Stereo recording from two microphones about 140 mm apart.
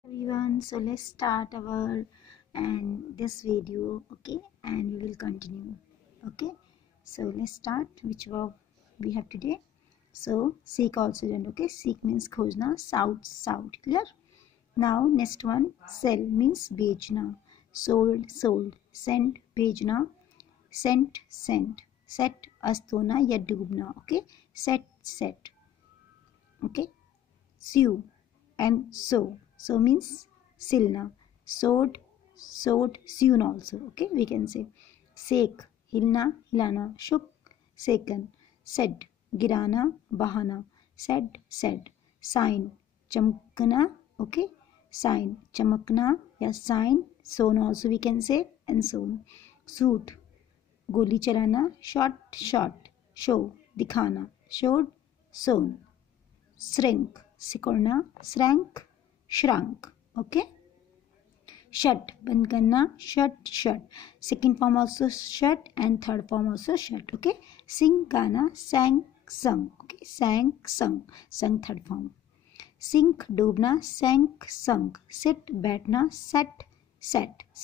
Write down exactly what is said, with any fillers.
Everyone, so let's start our and this video, okay, and we will continue. Okay, so let's start. Which verb we have today? So seek also done. Okay, seek means khojna, south south, clear. Now next one, sell means bechna, sold sold, send bhejna, sent sent, set अस्त होना या डूबना. Okay, set set. Okay, sew and sew. So means silna, sewed, sewed, sewn also. Okay, we can say shake, hilna, hilana, shook, shaken, said, girana, bahana, said, said, sign, chamkna. Okay, sign, chamakna, या sign, sewn also we can say, and sewn. Suit, गोली चलाना, shot, shot, show, दिखाना, showed, sewn. Shrink, सिकुड़ना, shrank, shrunk. Okay, shut, बंद करना, shut, shut. Second form also shut and third form also shut. Okay, sing, गाना, sang, sung. Okay, sang, sung, sung third form. Sink, डूबना, sank, sunk. Sit, बैठना, sat, sat.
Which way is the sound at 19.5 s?
25° left (ahead or behind).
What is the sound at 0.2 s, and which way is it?
Speech, 30° left (ahead or behind).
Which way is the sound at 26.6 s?
25° left (ahead or behind).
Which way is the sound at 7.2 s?
30° left (ahead or behind).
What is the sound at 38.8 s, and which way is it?
A woman's voice, 30° left (ahead or behind).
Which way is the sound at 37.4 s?
30° left (ahead or behind).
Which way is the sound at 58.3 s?
30° left (ahead or behind).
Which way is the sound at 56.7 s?
30° left (ahead or behind).